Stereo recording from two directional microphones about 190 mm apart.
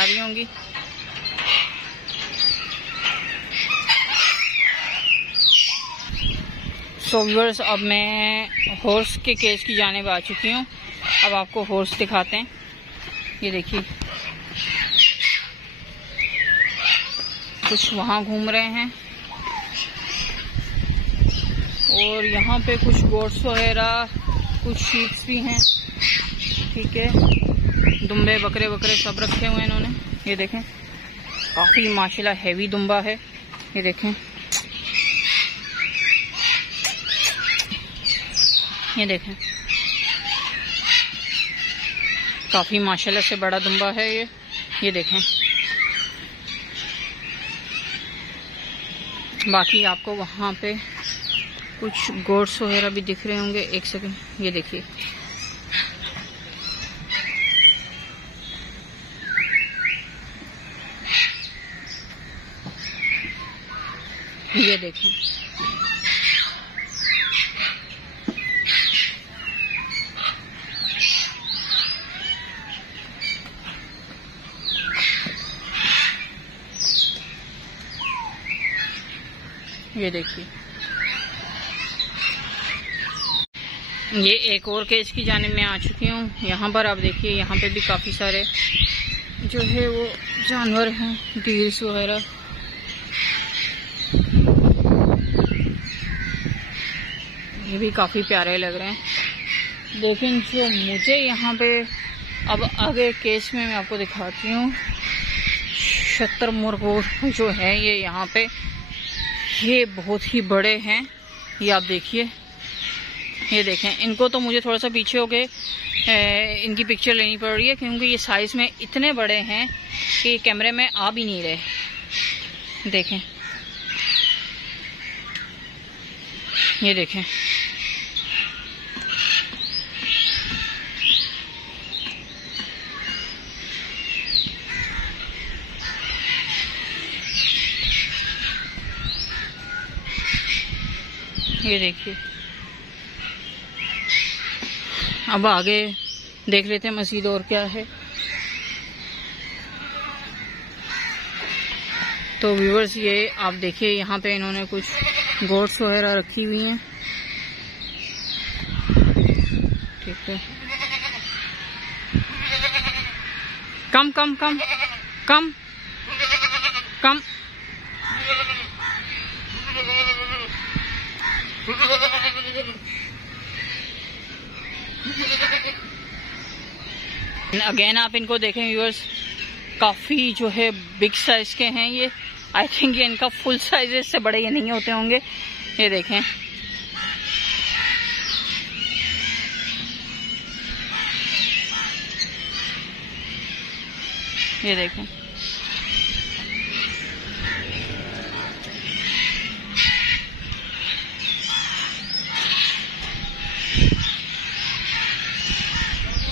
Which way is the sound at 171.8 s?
15° left (ahead or behind).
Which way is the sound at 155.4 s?
15° left (ahead or behind).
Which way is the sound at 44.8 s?
Centre (ahead or behind).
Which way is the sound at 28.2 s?
Centre (ahead or behind).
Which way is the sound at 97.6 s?
15° right (ahead or behind).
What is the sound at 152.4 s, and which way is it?
Speech, centre (ahead or behind).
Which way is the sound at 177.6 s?
5° right (ahead or behind).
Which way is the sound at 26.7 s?
15° right (ahead or behind).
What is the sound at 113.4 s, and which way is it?
Speech, centre (ahead or behind).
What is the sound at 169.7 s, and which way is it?
Sheep, 15° left (ahead or behind).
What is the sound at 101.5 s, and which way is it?
Speech, 15° left (ahead or behind).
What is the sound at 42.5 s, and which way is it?
Speech, centre (ahead or behind).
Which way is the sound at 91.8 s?
35° left (ahead or behind).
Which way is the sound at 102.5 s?
Centre (ahead or behind).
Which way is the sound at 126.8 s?
Centre (ahead or behind).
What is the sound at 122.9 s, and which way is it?
Speech, centre (ahead or behind).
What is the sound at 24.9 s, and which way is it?
Speech, 15° right (ahead or behind).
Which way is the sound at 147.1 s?
15° right (ahead or behind).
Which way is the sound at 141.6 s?
Centre (ahead or behind).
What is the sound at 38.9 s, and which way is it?
Speech, centre (ahead or behind).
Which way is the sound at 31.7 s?
15° right (ahead or behind).